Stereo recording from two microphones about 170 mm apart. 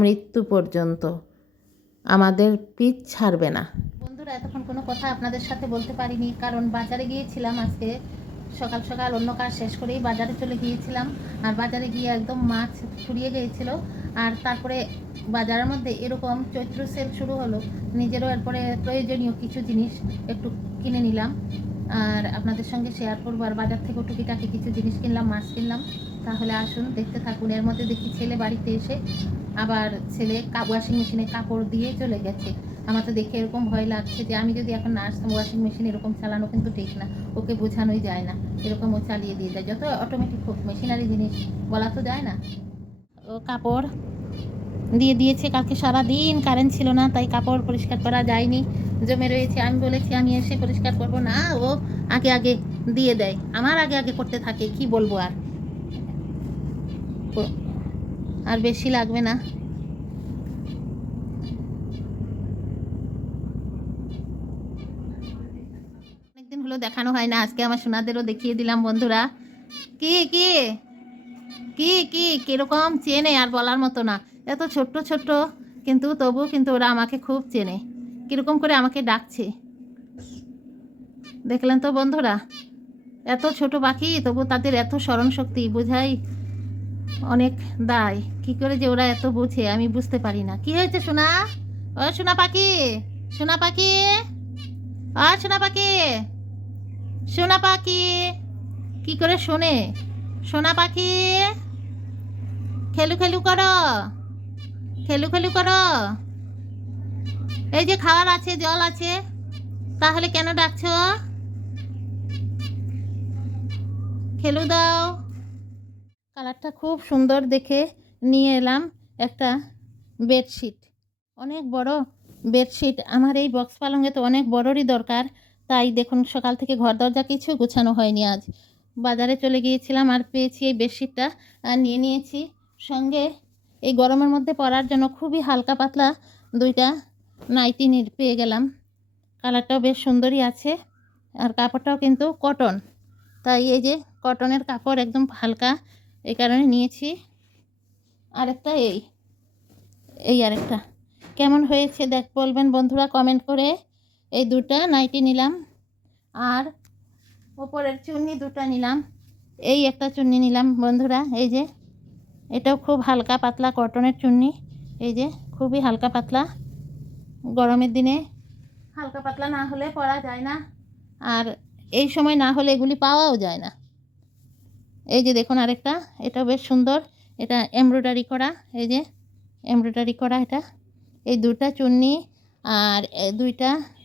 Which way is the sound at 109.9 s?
5° right (ahead or behind).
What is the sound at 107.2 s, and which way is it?
Speech, 5° right (ahead or behind).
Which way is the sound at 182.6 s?
30° left (ahead or behind).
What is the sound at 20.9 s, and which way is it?
A woman's voice, 15° right (ahead or behind).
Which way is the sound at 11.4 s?
15° right (ahead or behind).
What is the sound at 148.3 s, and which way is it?
A woman's voice, 35° left (ahead or behind).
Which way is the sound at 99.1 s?
10° right (ahead or behind).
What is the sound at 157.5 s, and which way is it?
Speech, centre (ahead or behind).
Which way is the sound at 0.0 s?
20° left (ahead or behind).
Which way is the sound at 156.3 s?
15° right (ahead or behind).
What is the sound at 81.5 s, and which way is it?
A woman's voice, 5° right (ahead or behind).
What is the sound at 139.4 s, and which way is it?
A woman's voice, 10° left (ahead or behind).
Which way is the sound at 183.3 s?
10° left (ahead or behind).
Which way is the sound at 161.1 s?
5° left (ahead or behind).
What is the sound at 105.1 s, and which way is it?
A woman's voice, centre (ahead or behind).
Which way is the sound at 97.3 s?
5° right (ahead or behind).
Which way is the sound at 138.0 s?
25° left (ahead or behind).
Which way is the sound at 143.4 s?
15° left (ahead or behind).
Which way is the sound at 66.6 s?
Centre (ahead or behind).